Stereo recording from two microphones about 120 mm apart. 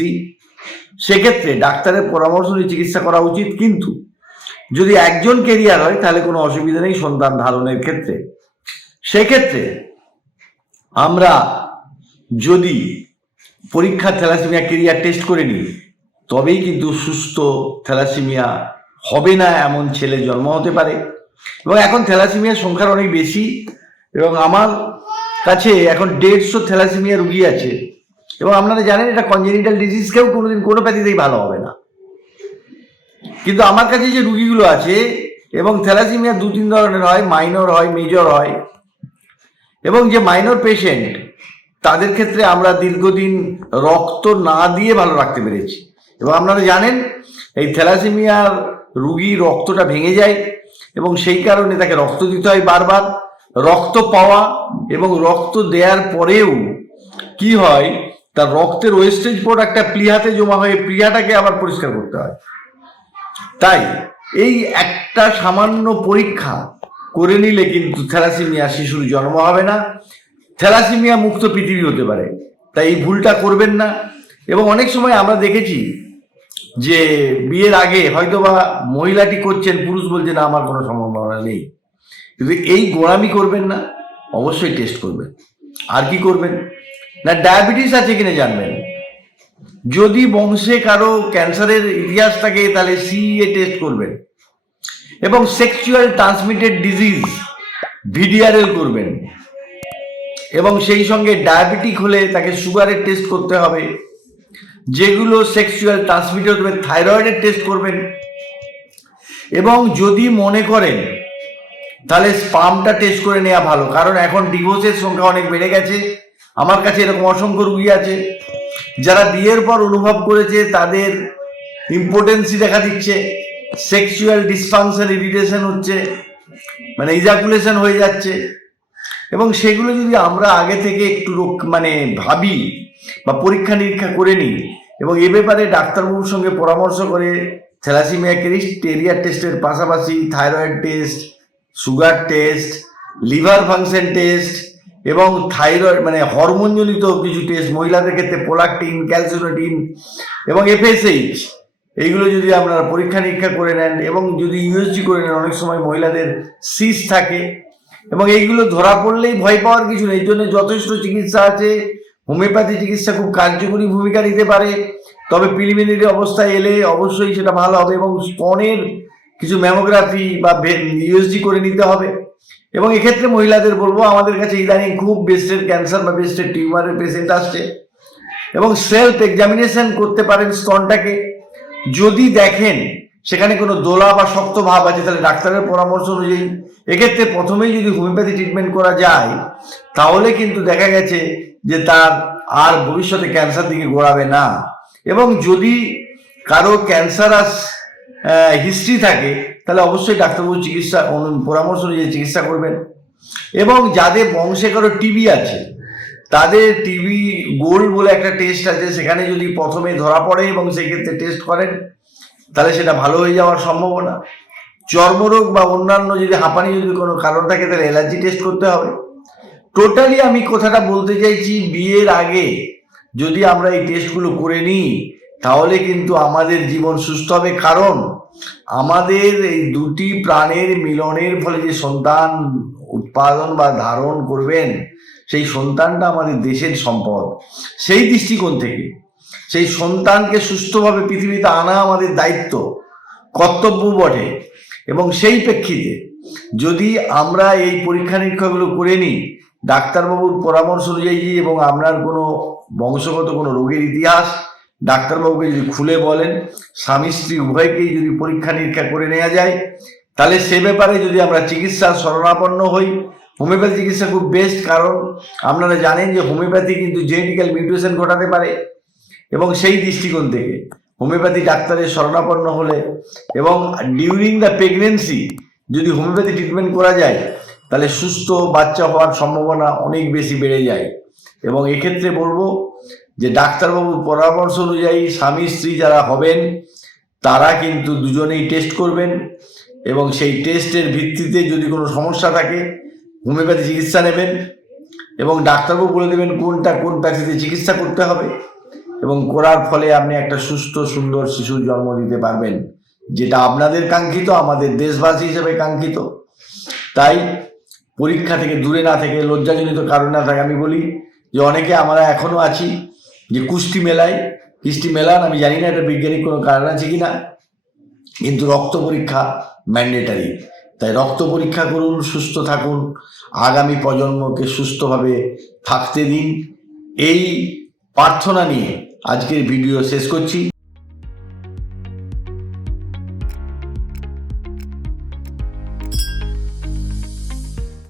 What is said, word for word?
সেক্ষেত্রে ডাক্তারের পরামর্শ নিয়ে চিকিৎসা করা উচিত। কিন্তু যদি একজন ক্যারিয়ার হয় তাহলে কোনো অসুবিধা নেই সন্তান ধারণের ক্ষেত্রে। সেক্ষেত্রে আমরা যদি পরীক্ষা থ্যালাসেমিয়া ক্যারিয়ার টেস্ট করে নিই তবেই কিন্তু সুস্থ থ্যালাসেমিয়া হবে না এমন ছেলে জন্ম হতে পারে। এবং এখন থ্যালাসেমিয়ার সংখ্যা অনেক বেশি, এবং আমার কাছে এখন দেড়শো থ্যালাসেমিয়া রুগী আছে। এবং আপনারা জানেন এটা কনজেনিটাল ডিজিজ, কেউ কোনোদিন কোনো প্যাথিতেই ভালো হবে না। কিন্তু আমার কাছে যে রুগীগুলো আছে, এবং থ্যালাসেমিয়া দু তিন ধরনের হয়, মাইনর হয়, মেজর হয়। এবং যে মাইনর পেশেন্ট তাদের ক্ষেত্রে আমরা দীর্ঘদিন রক্ত না দিয়ে ভালো রাখতে পেরেছি। এবং আপনারা জানেন এই থ্যালাসেমিয়ার রুগী রক্তটা ভেঙে যায় এবং সেই কারণে তাকে রক্ত দিতে হয় বারবার। রক্ত পাওয়া এবং রক্ত দেওয়ার পরেও কি হয়, তার রক্তের ওয়েস্টেজ প্রোডাক্টটা প্লিহাতে জমা হয়ে প্লিহাটাকে আবার পরিষ্কার করতে হয়। তাই এই একটা সামান্য পরীক্ষা করে নিলে কিন্তু থ্যালাসেমিয়া শিশুর জন্ম হবে না, থ্যালাসেমিয়া মুক্ত পৃথিবী হতে পারে। তাই এই ভুলটা করবেন না। এবং অনেক সময় আমরা দেখেছি যে বিয়ের আগে হয়তো বা মহিলাটি করছেন, পুরুষ বলছে না আমার কোনো সম্ভাবনা নেই। কিন্তু এই গোড়ামি করবেন না, অবশ্যই টেস্ট করবেন। আর কি করবেন না, ডায়াবেটিস আছে কিনা জানবেন। যদি বংশে কারো ক্যান্সারের ইতিহাস থাকে তাহলে সিইএ টেস্ট করবেন। এবং সেক্সুয়াল ট্রান্সমিটেড ডিজিজ ভিডিআরএল করবেন। এবং সেই সঙ্গে ডায়াবেটিক হলে তাকে সুগারের টেস্ট করতে হবে। যেগুলো সেক্সুয়াল ট্রান্সমিটেড হবে থাইরয়েডের টেস্ট করবেন। এবং যদি মনে করেন তাহলে স্পামটা টেস্ট করে নেওয়া ভালো, কারণ এখন ডিভোর্সের সংখ্যা অনেক বেড়ে গেছে। আমার কাছে এরকম অসংখ্য রুগী আছে যারা বিয়ের পর অনুভব করেছে তাদের ইম্পোর্টেন্সি দেখা দিচ্ছে, সেক্সুয়াল ডিসফাংশন ইরিটেশন হচ্ছে, মানে ইজাকুলেশন হয়ে যাচ্ছে। এবং সেগুলো যদি আমরা আগে থেকে একটু মানে ভাবি বা পরীক্ষা নিরীক্ষা করে নিই এবং এ ব্যাপারে ডাক্তারবাবুর সঙ্গে পরামর্শ করে থ্যালাসেমিয়া ক্যারিয়ার টেস্টের পাশাপাশি thyroid test, sugar test, liver function test এবং থাইরয়েড মানে হরমোনজনিত কিছু টেস্ট, মহিলাদের ক্ষেত্রে প্রোলাক্টিন, ক্যালসিটোনিন এবং এফএসএইচ, এইগুলো যদি আপনারা পরীক্ষা নিরীক্ষা করে নেন এবং যদি ইউএসজি করে নেন, অনেক সময় মহিলাদের সিস থাকে এবং এইগুলো ধরা পড়লেই ভয় পাওয়ার কিছু নেই। এই জন্য যথেষ্ট চিকিৎসা আছে। হোমিওপ্যাথি চিকিৎসা খুব কার্যকরী ভূমিকা নিতে পারে, তবে প্রিলিমিনারি অবস্থায় এলে অবশ্যই সেটা ভালো হবে এবং স্তনের কিছু ম্যামোগ্রাফি বা ইউএসজি করে নিতে হবে। এবং এক্ষেত্রে মহিলাদের বলবো, আমাদের কাছে ইদানিং খুব ব্রেস্টের ক্যান্সার বা ব্রেস্টের টিউমারের পেশেন্ট আসছে, এবং সেলফ এক্সামিনেশন করতে পারেন স্তনটাকে। যদি দেখেন সেখানে কোনো দোলা বা শক্ত ভাব আছে তাহলে ডাক্তারের পরামর্শ অনুযায়ী, এক্ষেত্রে প্রথমেই যদি হোমিওপ্যাথি ট্রিটমেন্ট করা যায় তাহলে কিন্তু দেখা গেছে যে তার আর ভবিষ্যতে ক্যান্সার দিকে গড়াবে না। এবং যদি কারো ক্যান্সারাস হিস্ট্রি থাকে তাহলে অবশ্যই ডাক্তারবাবু চিকিৎসা পরামর্শ অনুযায়ী চিকিৎসা করবেন। এবং যাদের বংশে কারো টিবি আছে তাদের টিবি গোল্ড বলে একটা টেস্ট আছে, সেখানে যদি প্রথমে ধরা পড়ে এবং সেক্ষেত্রে টেস্ট করেন তাহলে সেটা ভালো হয়ে যাওয়ার সম্ভাবনা। চর্মরোগ বা অন্যান্য যদি হাঁপানি যদি কোনো কারণ থাকে তাহলে অ্যালার্জি টেস্ট করতে হবে। টোটালি আমি কথাটা বলতে চাইছি, বিয়ের আগে যদি আমরা এই টেস্টগুলো করে নিই তাহলে কিন্তু আমাদের জীবন সুস্থ হবে। কারণ আমাদের এই দুটি প্রাণের মিলনের ফলে যে সন্তান উৎপাদন বা ধারণ করবেন সেই সন্তানটা আমাদের দেশের সম্পদ। সেই দৃষ্টিকোণ থেকে সেই সন্তানকে সুস্থভাবে পৃথিবীতে আনা আমাদের দায়িত্ব, কর্তব্য বটে। এবং সেই প্রেক্ষিতে যদি আমরা এই পরীক্ষা নিরীক্ষাগুলো করে নিই ডাক্তারবাবুর পরামর্শ অনুযায়ী এবং আপনার কোনো বংশগত কোনো রোগের ইতিহাস ডাক্তারবাবুকে যদি খুলে বলেন, স্বামী স্ত্রী উভয়কেই যদি পরীক্ষা নিরীক্ষা করে নেওয়া যায় তাহলে সে ব্যাপারে যদি আমরা চিকিৎসার শরণাপন্ন হই, হোমিওপ্যাথি চিকিৎসা খুব বেস্ট। কারণ আপনারা জানেন যে হোমিওপ্যাথি কিন্তু জেনেটিক্যাল মিউটেশন ঘটাতে পারে এবং সেই দৃষ্টিকোণ থেকে হোমিওপ্যাথি ডাক্তারের শরণাপন্ন হলে এবং ডিউরিং দ্য প্রেগনেন্সি যদি হোমিওপ্যাথি ট্রিটমেন্ট করা যায় তাহলে সুস্থ বাচ্চা হওয়ার সম্ভাবনা অনেক বেশি বেড়ে যায়। এবং এক্ষেত্রে বলবো যে ডাক্তারবাবুর পরামর্শ অনুযায়ী স্বামী স্ত্রী যারা হবেন তারা কিন্তু দুজনেই টেস্ট করবেন এবং সেই টেস্টের ভিত্তিতে যদি কোনো সমস্যা থাকে হোমিওপ্যাথি চিকিৎসা নেবেন এবং ডাক্তারবাবু বলে দেবেন কোনটা কোন প্যাথিতে চিকিৎসা করতে হবে এবং করার ফলে আপনি একটা সুস্থ সুন্দর শিশুর জন্ম দিতে পারবেন, যেটা আপনাদের কাঙ্ক্ষিত, আমাদের দেশবাসী হিসেবে কাঙ্ক্ষিত। তাই পরীক্ষা থেকে দূরে না থেকে, লজ্জাজনিত কারণ না থাকে, আমি বলি যে অনেকে আমরা এখনও আছি যে কুস্তি মেলায় কিস্তি মেলান, আমি জানি না এটা বৈজ্ঞানিক কোনো কারণ আছে কি না, কিন্তু রক্ত পরীক্ষা ম্যান্ডেটারি। তাই রক্ত পরীক্ষা করুন, সুস্থ থাকুন, আগামী প্রজন্মকে সুস্থভাবে থাকতে দিন, এই প্রার্থনা নিয়ে আজকের ভিডিও শেষ করছি।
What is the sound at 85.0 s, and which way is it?
A man's voice, centre (ahead or behind).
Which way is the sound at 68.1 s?
10° left (ahead or behind).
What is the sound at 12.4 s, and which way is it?
A man's voice, 10° left (ahead or behind).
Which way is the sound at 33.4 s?
5° left (ahead or behind).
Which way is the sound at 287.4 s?
15° left (ahead or behind).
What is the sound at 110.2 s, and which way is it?
A man's voice, 15° left (ahead or behind).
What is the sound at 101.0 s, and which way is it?
A man's voice, 5° left (ahead or behind).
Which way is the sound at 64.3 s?
10° left (ahead or behind).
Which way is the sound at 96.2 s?
5° left (ahead or behind).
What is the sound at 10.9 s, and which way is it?
A man's voice, 5° left (ahead or behind).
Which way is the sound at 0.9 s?
10° left (ahead or behind).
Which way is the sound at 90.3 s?
10° left (ahead or behind).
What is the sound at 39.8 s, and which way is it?
A man's voice, 5° left (ahead or behind).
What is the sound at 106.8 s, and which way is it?
A man's voice, 20° left (ahead or behind).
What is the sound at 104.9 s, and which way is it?
A man's voice, 10° left (ahead or behind).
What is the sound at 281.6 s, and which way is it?
A man's voice, 15° left (ahead or behind).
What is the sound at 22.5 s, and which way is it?
A man's voice, 15° left (ahead or behind).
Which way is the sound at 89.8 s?
5° left (ahead or behind).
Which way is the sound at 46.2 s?
10° left (ahead or behind).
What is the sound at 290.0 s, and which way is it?
A man's voice, 20° left (ahead or behind).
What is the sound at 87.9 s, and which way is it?
A man's voice, 5° left (ahead or behind).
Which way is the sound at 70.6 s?
5° left (ahead or behind).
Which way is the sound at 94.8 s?
5° left (ahead or behind).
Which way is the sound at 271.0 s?
15° left (ahead or behind).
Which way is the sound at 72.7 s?
10° left (ahead or behind).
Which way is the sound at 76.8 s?
5° left (ahead or behind).